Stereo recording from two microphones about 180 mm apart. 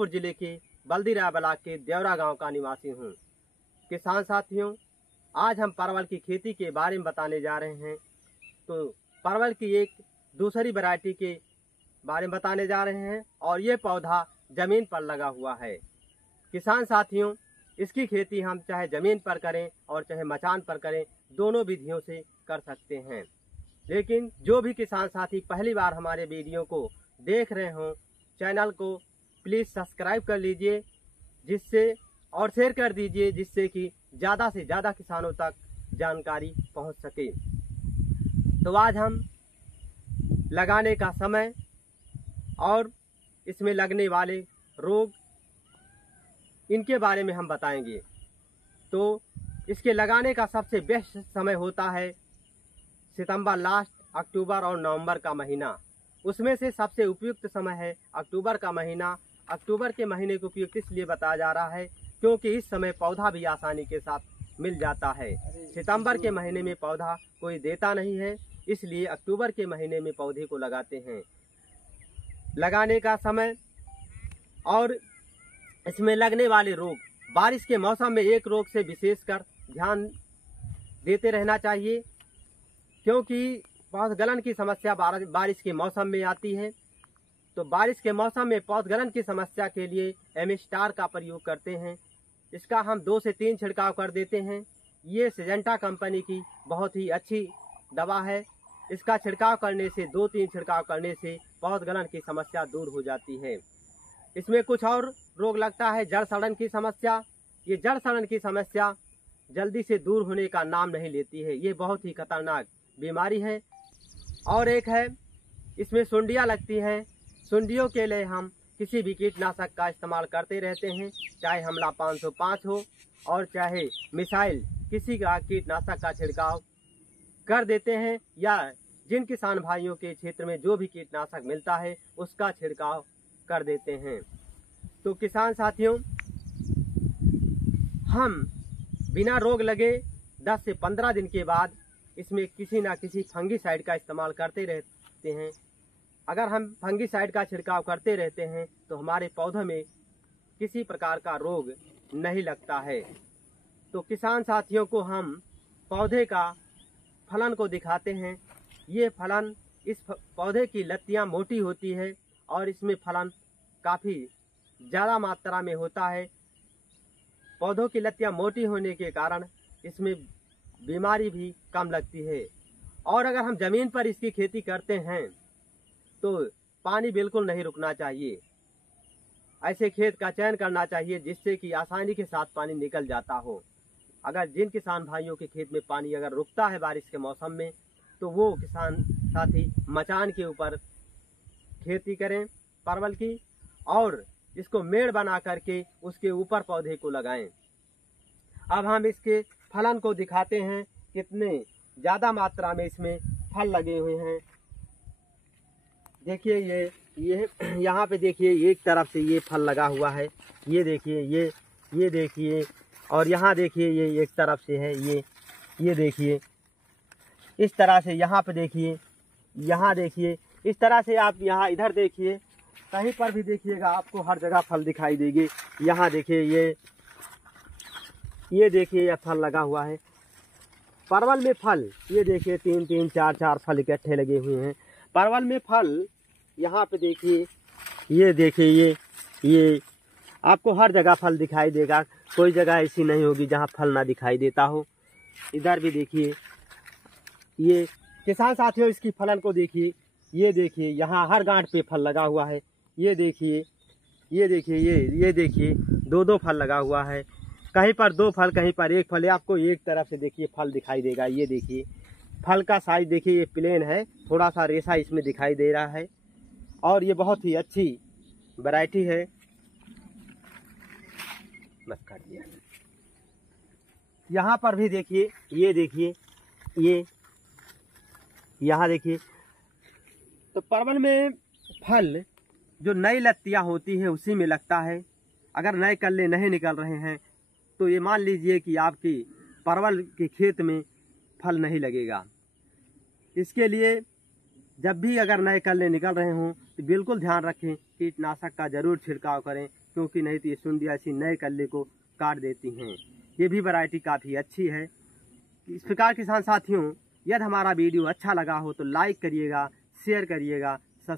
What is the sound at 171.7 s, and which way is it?
Speech, 5° right (ahead or behind).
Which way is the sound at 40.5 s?
5° right (ahead or behind).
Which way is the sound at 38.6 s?
5° right (ahead or behind).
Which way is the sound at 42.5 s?
5° right (ahead or behind).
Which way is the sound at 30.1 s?
5° right (ahead or behind).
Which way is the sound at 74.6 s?
30° right (ahead or behind).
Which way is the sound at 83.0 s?
Centre (ahead or behind).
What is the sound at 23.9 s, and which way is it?
A man's voice, 5° right (ahead or behind).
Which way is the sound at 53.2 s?
5° right (ahead or behind).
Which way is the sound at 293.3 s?
15° right (ahead or behind).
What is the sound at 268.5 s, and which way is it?
Speech, 5° left (ahead or behind).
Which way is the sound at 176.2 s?
5° right (ahead or behind).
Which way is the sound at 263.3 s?
15° right (ahead or behind).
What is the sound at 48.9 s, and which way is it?
Speech, centre (ahead or behind).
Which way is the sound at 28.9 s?
Centre (ahead or behind).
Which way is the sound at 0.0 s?
5° right (ahead or behind).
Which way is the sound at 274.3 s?
10° right (ahead or behind).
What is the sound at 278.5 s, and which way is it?
Speech, 5° left (ahead or behind).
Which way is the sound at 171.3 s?
30° right (ahead or behind).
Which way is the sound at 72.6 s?
5° right (ahead or behind).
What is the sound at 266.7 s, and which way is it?
A man's voice, 15° left (ahead or behind).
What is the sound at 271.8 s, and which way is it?
Speech, 10° right (ahead or behind).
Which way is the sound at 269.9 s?
25° left (ahead or behind).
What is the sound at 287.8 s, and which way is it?
Speech, 10° right (ahead or behind).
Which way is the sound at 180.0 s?
5° right (ahead or behind).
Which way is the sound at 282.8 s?
10° right (ahead or behind).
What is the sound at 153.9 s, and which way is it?
Speech, 5° right (ahead or behind).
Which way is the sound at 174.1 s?
30° right (ahead or behind).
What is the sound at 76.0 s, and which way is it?
Speech, 5° right (ahead or behind).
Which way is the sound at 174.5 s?
5° right (ahead or behind).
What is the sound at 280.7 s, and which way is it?
Speech, 45° right (ahead or behind).